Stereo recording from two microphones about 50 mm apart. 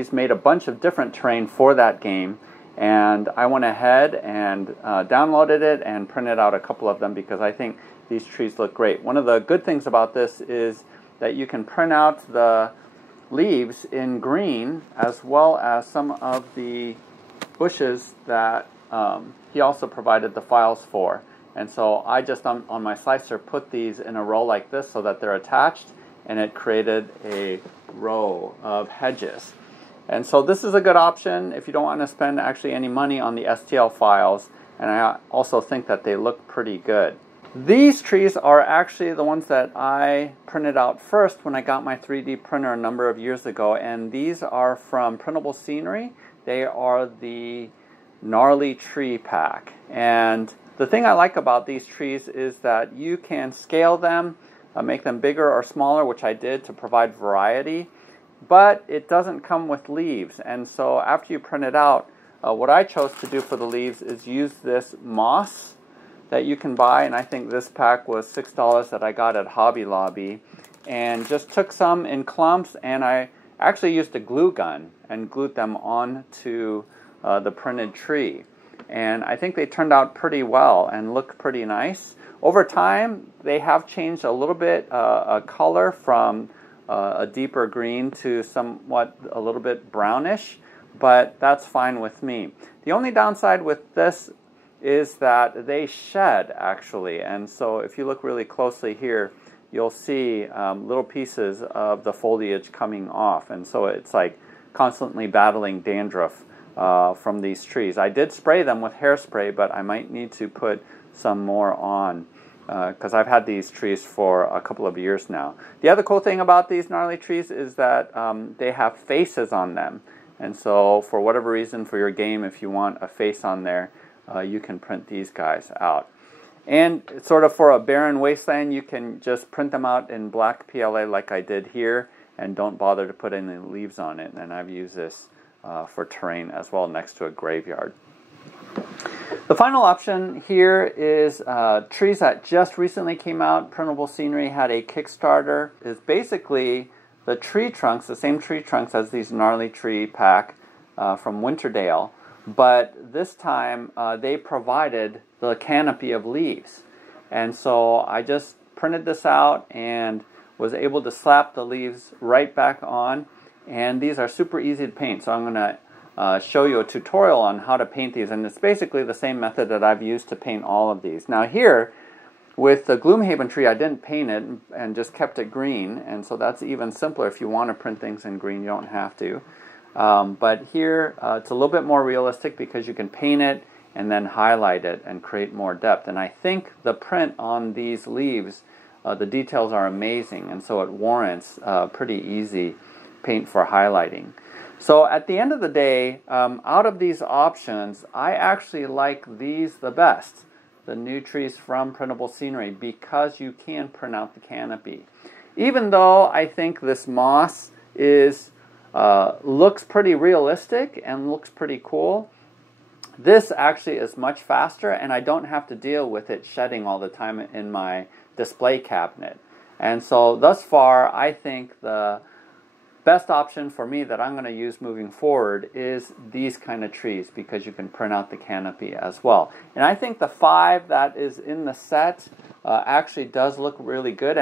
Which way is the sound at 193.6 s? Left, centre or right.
Left.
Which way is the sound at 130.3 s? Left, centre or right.
Left.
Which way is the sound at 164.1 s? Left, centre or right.
Left.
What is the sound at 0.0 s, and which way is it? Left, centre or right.
Speech, left.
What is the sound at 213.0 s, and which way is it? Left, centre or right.
Speech, left.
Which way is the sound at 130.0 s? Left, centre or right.
Left.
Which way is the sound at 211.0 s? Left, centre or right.
Left.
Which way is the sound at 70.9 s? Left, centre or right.
Left.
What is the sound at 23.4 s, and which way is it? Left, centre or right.
Speech, left.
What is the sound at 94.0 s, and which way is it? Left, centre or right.
Speech, left.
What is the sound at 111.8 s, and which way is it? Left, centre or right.
Speech, left.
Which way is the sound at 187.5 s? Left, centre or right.
Left.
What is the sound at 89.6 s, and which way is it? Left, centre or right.
Speech, left.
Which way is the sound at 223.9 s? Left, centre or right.
Left.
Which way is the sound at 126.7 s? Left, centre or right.
Left.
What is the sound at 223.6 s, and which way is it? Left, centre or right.
Speech, left.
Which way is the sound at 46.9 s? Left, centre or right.
Left.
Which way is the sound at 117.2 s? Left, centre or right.
Left.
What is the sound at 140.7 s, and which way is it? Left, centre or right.
Speech, left.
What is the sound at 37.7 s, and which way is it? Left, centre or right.
Speech, left.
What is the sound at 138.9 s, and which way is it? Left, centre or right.
Speech, left.